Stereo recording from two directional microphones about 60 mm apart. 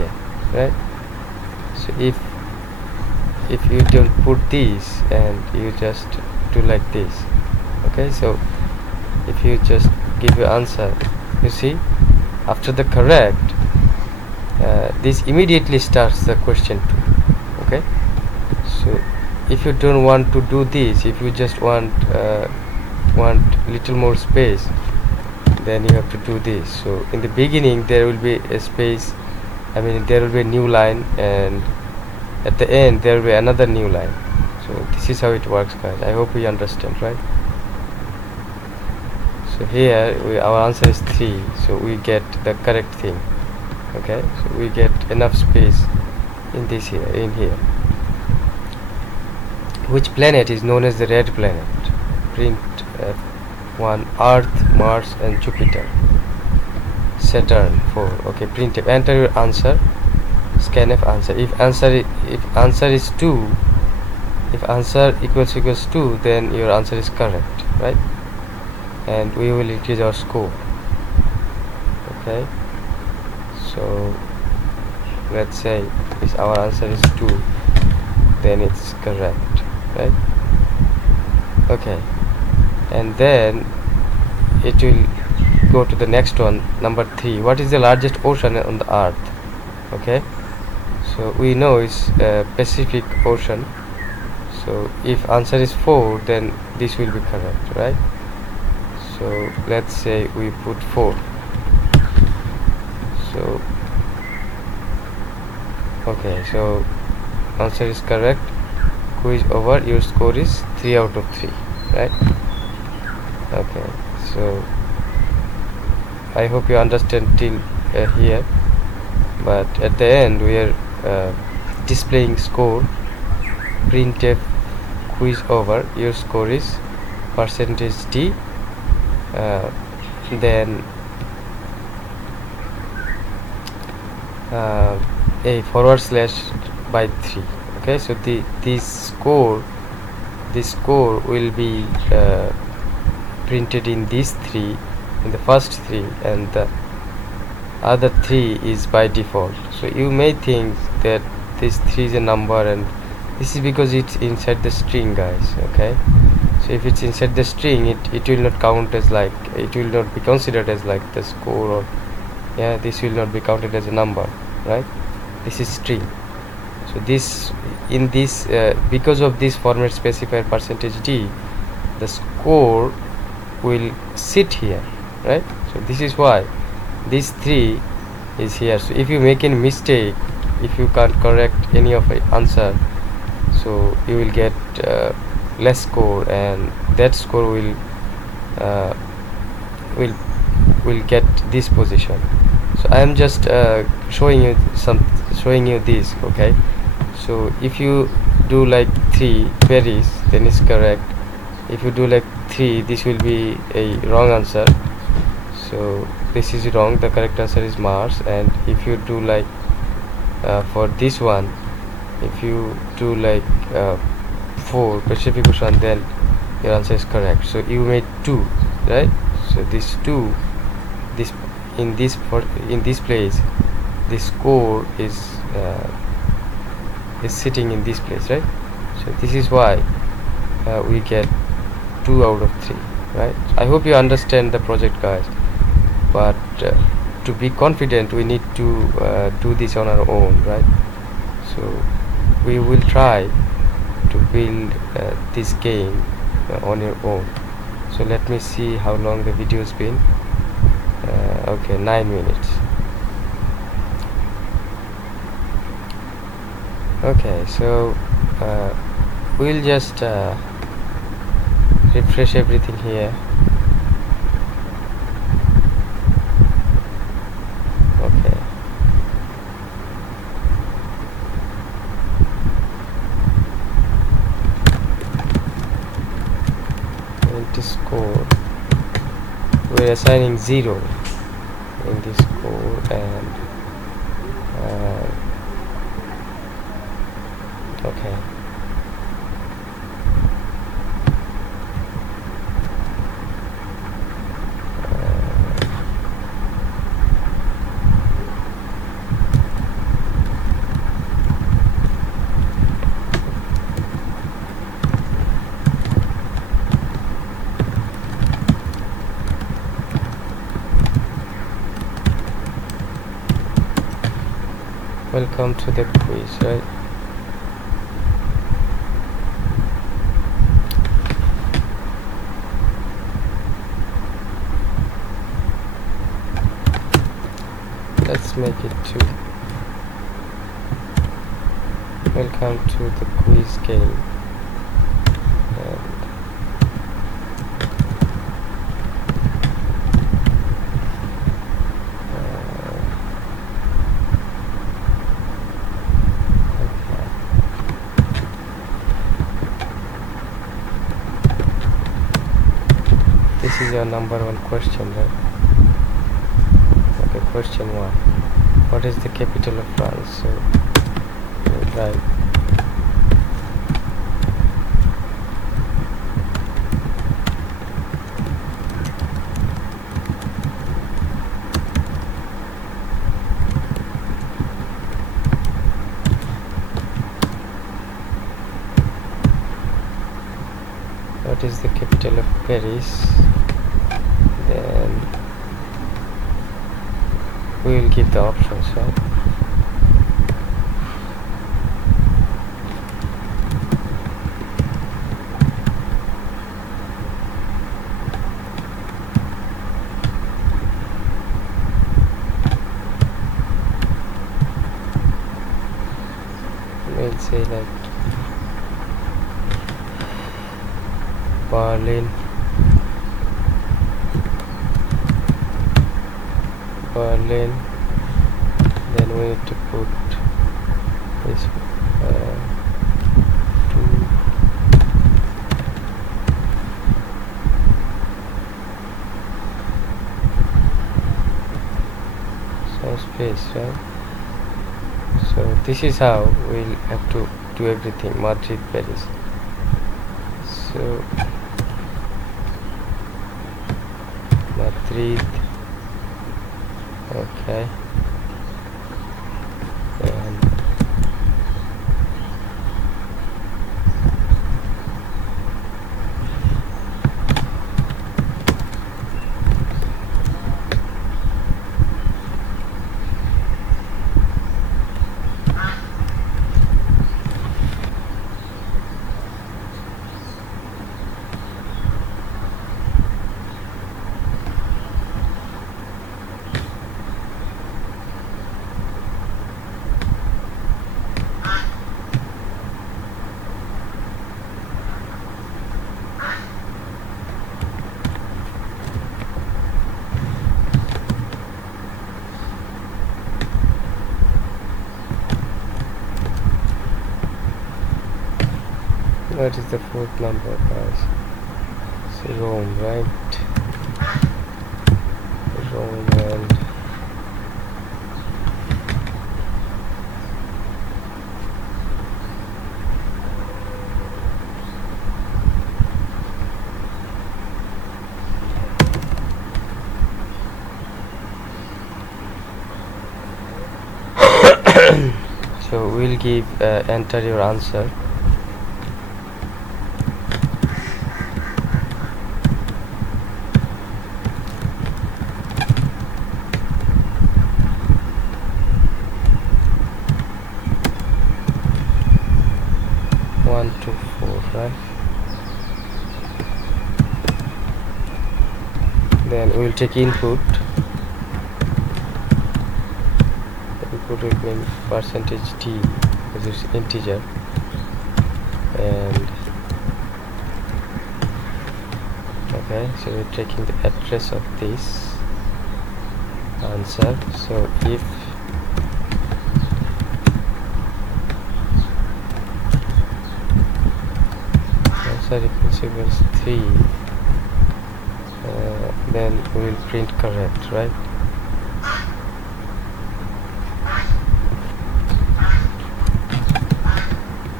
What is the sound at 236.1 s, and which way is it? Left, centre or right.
Speech, centre.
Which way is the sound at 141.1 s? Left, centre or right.
Centre.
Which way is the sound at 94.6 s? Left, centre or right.
Centre.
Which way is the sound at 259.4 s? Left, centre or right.
Centre.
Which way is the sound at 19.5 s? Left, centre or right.
Centre.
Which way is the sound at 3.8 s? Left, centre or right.
Centre.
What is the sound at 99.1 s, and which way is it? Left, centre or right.
Speech, centre.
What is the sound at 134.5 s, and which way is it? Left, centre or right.
Speech, centre.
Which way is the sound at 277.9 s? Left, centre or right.
Left.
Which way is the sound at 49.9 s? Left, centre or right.
Centre.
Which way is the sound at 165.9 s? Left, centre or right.
Centre.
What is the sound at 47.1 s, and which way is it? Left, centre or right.
Speech, centre.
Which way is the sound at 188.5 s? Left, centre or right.
Centre.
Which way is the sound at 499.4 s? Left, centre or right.
Centre.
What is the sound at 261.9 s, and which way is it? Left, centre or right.
Speech, centre.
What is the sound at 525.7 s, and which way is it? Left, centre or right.
Speech, centre.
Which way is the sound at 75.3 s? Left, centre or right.
Centre.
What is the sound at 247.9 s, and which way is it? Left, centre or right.
Speech, centre.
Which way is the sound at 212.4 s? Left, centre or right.
Centre.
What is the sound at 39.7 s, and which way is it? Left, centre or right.
Speech, centre.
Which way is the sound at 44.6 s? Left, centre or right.
Centre.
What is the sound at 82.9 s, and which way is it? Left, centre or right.
Speech, centre.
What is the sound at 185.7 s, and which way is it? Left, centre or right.
Speech, centre.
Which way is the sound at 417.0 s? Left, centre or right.
Centre.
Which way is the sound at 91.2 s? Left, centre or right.
Centre.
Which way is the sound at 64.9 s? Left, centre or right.
Centre.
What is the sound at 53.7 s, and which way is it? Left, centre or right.
Speech, centre.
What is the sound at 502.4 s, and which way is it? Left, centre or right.
Speech, centre.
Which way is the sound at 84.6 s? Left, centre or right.
Centre.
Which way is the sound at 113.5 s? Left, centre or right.
Centre.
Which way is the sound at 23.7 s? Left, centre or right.
Centre.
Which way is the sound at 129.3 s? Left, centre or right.
Centre.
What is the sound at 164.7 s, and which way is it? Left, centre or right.
Speech, centre.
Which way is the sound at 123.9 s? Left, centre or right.
Centre.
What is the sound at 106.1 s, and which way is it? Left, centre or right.
Speech, centre.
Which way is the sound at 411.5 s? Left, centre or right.
Centre.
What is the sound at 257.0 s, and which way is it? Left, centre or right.
Speech, centre.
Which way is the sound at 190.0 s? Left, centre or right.
Centre.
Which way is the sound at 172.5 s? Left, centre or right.
Centre.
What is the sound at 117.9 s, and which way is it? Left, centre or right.
Speech, centre.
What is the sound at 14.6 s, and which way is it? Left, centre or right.
Speech, centre.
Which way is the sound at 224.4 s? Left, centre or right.
Centre.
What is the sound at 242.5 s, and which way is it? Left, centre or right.
Speech, centre.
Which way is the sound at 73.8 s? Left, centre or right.
Centre.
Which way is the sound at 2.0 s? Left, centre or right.
Centre.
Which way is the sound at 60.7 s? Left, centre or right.
Centre.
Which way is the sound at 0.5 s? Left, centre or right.
Centre.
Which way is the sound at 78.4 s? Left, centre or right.
Centre.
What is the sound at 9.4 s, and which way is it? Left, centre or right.
Speech, centre.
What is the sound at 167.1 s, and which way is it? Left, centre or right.
Speech, centre.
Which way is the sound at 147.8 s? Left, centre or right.
Centre.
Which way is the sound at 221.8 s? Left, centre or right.
Centre.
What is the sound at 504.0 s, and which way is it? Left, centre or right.
Duck, left.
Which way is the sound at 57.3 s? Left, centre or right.
Centre.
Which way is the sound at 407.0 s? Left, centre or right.
Centre.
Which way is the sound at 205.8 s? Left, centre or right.
Centre.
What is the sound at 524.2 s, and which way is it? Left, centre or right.
Throat clearing, centre.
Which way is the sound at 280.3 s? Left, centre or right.
Centre.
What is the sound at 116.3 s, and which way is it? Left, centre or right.
Speech, centre.